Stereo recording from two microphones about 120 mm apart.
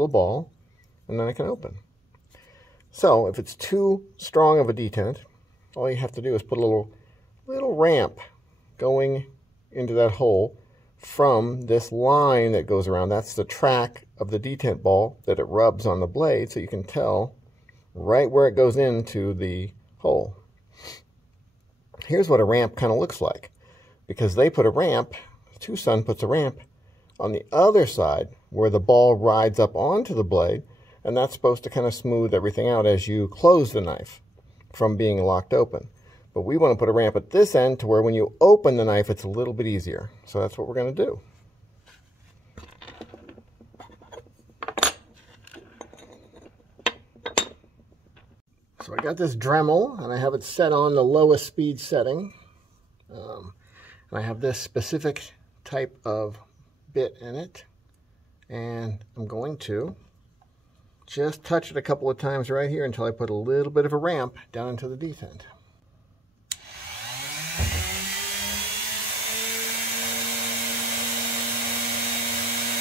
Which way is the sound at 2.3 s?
25° left (ahead or behind).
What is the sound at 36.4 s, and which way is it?
Speech, 30° left (ahead or behind).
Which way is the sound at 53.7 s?
15° right (ahead or behind).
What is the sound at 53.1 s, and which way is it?
Speech, 35° right (ahead or behind).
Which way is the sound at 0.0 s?
25° left (ahead or behind).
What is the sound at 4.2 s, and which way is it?
Speech, 25° left (ahead or behind).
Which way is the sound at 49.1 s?
25° right (ahead or behind).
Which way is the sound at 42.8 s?
5° left (ahead or behind).